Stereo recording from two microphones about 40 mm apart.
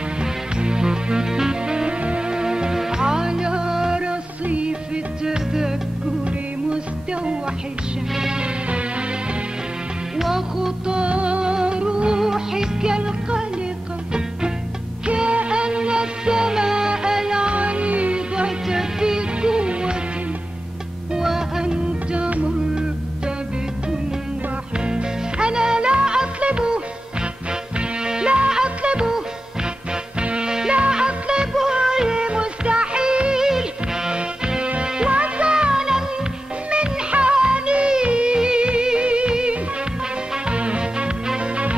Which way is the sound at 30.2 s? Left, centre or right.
Right.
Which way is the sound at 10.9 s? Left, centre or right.
Right.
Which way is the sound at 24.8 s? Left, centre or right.
Right.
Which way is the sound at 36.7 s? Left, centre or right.
Right.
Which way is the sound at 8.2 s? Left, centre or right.
Centre.